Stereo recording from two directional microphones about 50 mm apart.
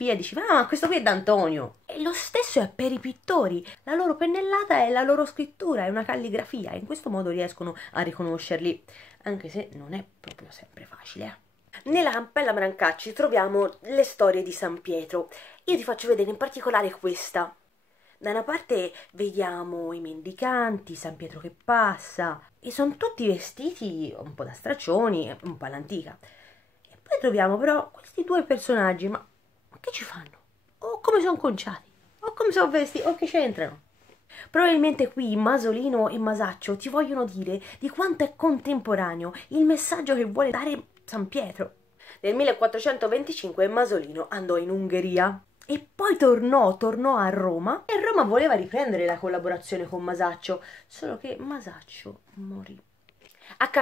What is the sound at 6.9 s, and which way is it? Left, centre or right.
Speech, left.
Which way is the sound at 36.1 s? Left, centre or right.
Left.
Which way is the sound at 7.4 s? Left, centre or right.
Left.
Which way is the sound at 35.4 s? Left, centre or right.
Left.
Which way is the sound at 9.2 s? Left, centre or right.
Centre.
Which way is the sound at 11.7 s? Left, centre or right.
Left.